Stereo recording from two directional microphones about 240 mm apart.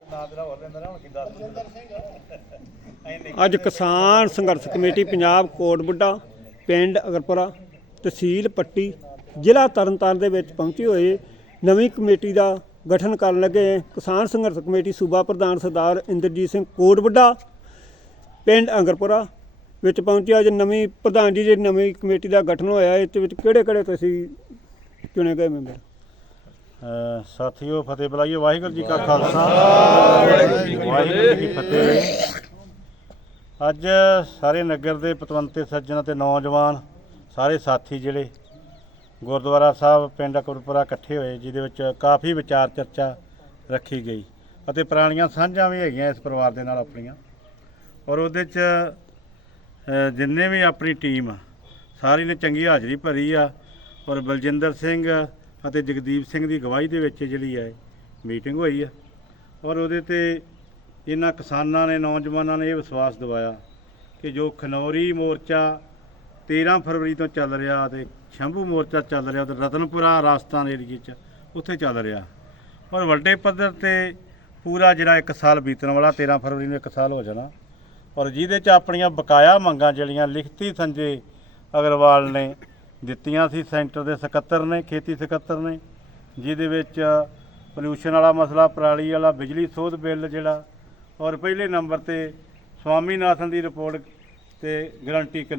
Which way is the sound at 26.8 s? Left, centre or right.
Left.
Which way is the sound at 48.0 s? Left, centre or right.
Left.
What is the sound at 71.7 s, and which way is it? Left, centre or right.
A man's voice, left.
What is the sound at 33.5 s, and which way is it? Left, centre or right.
A man's voice, left.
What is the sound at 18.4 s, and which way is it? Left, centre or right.
A man's voice, left.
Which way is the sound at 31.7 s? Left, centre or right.
Left.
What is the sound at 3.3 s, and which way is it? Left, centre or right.
A man's voice, left.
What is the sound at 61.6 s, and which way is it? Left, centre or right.
A man's voice, left.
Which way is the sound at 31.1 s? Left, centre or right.
Centre.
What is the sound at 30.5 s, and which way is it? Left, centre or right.
A man's voice, centre.